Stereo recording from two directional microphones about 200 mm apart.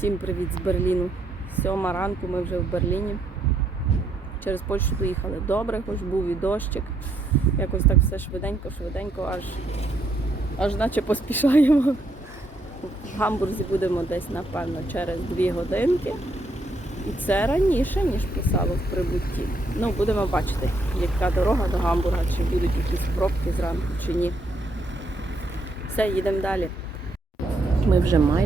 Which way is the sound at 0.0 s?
10° left (ahead or behind).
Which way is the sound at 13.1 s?
10° left (ahead or behind).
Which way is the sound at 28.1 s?
20° right (ahead or behind).